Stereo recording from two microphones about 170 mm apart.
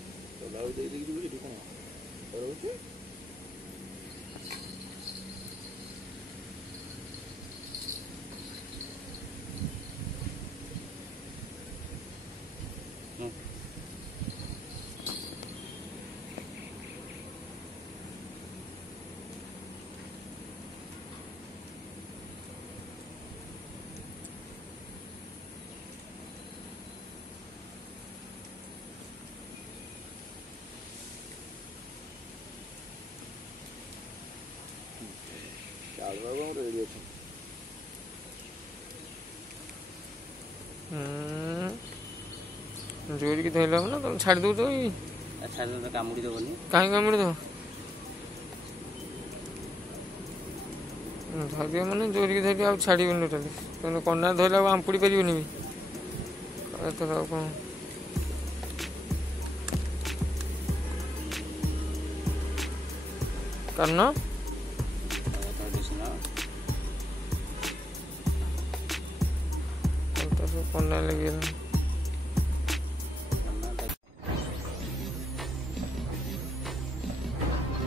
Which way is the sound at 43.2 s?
15° right (ahead or behind).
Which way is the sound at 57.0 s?
Centre (ahead or behind).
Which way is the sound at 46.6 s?
20° right (ahead or behind).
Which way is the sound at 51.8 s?
20° right (ahead or behind).